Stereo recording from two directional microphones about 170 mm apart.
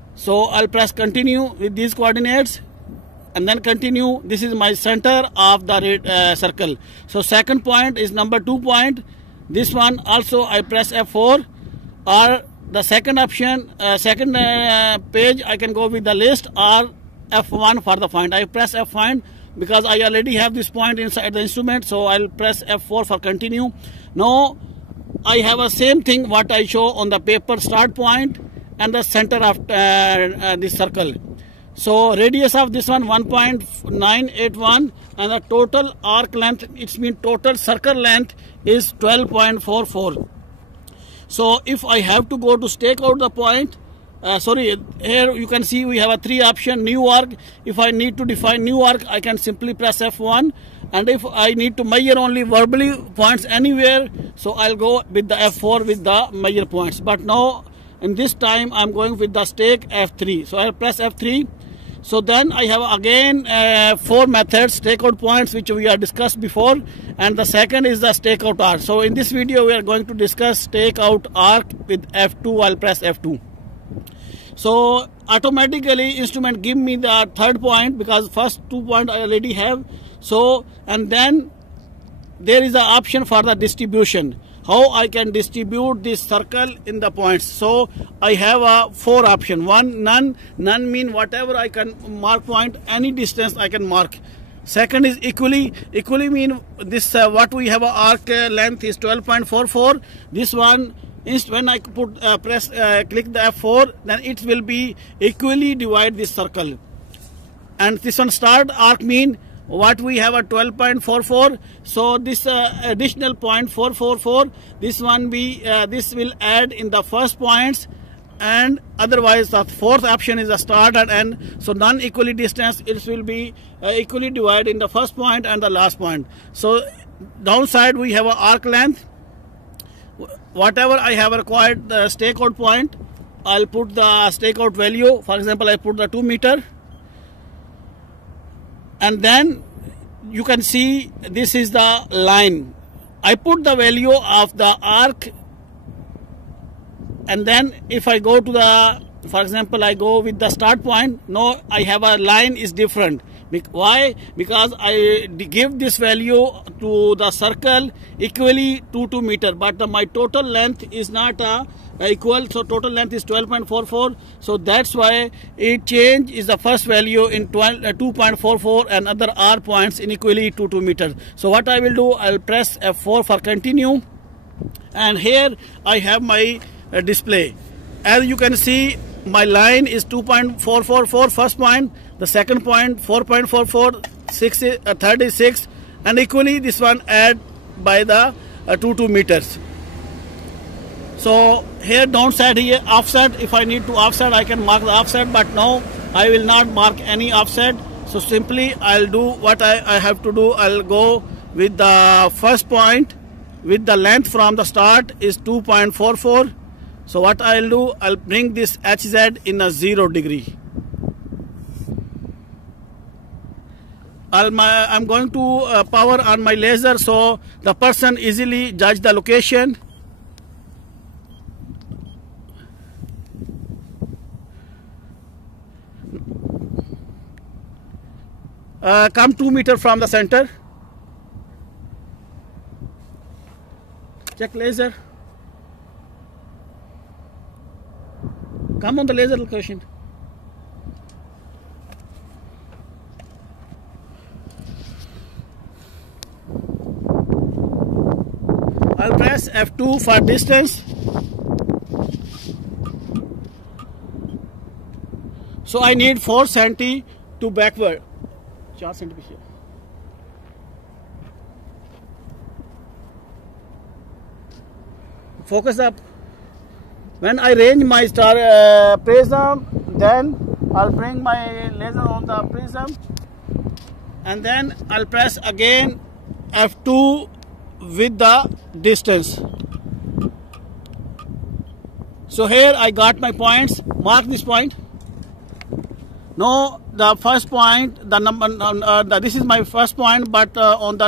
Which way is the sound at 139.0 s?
45° right (ahead or behind).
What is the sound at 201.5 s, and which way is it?
A man's voice, 55° right (ahead or behind).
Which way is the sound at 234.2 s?
60° right (ahead or behind).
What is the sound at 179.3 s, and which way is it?
Speech, 50° right (ahead or behind).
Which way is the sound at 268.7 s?
25° right (ahead or behind).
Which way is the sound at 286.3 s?
25° right (ahead or behind).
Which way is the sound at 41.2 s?
40° right (ahead or behind).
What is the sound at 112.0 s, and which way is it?
Speech, 40° right (ahead or behind).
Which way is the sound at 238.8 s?
60° right (ahead or behind).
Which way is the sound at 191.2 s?
55° right (ahead or behind).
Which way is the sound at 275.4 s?
40° right (ahead or behind).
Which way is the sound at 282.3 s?
35° right (ahead or behind).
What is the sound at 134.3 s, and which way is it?
Speech, 50° right (ahead or behind).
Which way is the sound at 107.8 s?
45° right (ahead or behind).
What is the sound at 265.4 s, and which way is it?
Speech, 70° right (ahead or behind).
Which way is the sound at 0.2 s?
45° right (ahead or behind).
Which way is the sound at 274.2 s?
50° right (ahead or behind).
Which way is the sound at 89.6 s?
40° right (ahead or behind).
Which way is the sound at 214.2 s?
55° right (ahead or behind).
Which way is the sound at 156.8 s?
40° right (ahead or behind).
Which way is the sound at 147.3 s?
45° right (ahead or behind).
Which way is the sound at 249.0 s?
70° right (ahead or behind).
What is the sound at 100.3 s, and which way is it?
Speech, 40° right (ahead or behind).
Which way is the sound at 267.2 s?
70° right (ahead or behind).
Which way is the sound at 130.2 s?
55° right (ahead or behind).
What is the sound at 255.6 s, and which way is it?
Speech, 40° right (ahead or behind).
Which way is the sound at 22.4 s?
40° right (ahead or behind).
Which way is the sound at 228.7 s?
65° right (ahead or behind).